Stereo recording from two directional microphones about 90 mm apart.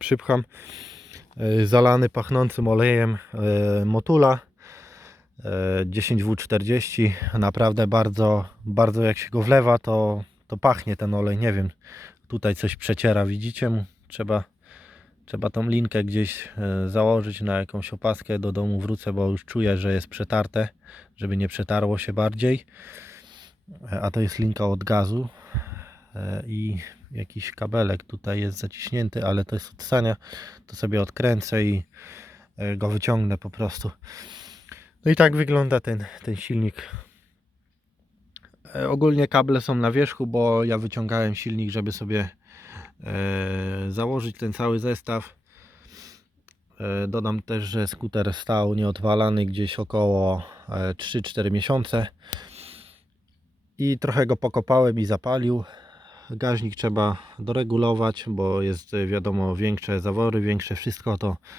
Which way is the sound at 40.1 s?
35° right (ahead or behind).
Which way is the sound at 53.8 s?
40° right (ahead or behind).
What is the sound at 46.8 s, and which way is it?
Speech, 30° right (ahead or behind).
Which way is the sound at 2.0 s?
30° right (ahead or behind).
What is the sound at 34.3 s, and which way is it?
Gasp, 50° right (ahead or behind).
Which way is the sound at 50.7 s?
55° right (ahead or behind).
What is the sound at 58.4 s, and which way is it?
Speech, 45° right (ahead or behind).